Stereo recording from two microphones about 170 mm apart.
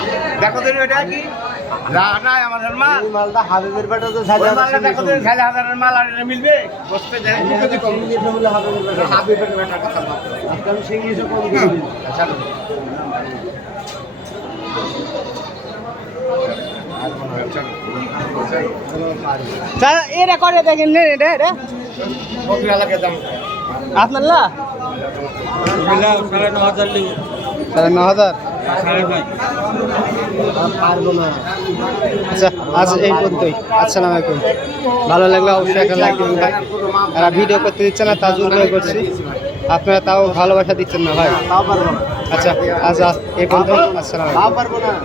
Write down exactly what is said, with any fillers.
দেখো তো এটা কি না আমাদের মাল মালটা হাবিবের বেটা তো সাড়ে মালটা দেখো তো সাড়ে হাজারের মাল আর এটা মিলবে বসতে যায় যদি কম দিয়ে বলে হাবিবের বেটা হাবিবের বেটা কথা বলতে আজকাল সেই কিছু কম দিয়ে দিন আচ্ছা স্যার এটা করে দেখেন না এটা এটা বকরা লাগে দাম আপনার না সাড়ে নয় হাজার লিখো সাড়ে নয় হাজার সাড়ে নয় পারবো না আচ্ছা আজ এই পর্যন্তই আসসালামু আলাইকুম ভালো লাগলে অবশ্যই একটা লাইক দিবেন ভাই আর ভিডিও করতে দিচ্ছেন না তাজুল করে করছি আপনারা তাও ভালোবাসা দিচ্ছেন না ভাই তাও পারবো না আচ্ছা আজ এই পর্যন্ত আসসালামু আলাইকুম তাও পারবো না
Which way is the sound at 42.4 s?
Centre (ahead or behind).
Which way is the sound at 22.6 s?
55° right (ahead or behind).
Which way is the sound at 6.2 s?
45° right (ahead or behind).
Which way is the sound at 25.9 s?
60° right (ahead or behind).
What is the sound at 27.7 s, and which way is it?
Speech, centre (ahead or behind).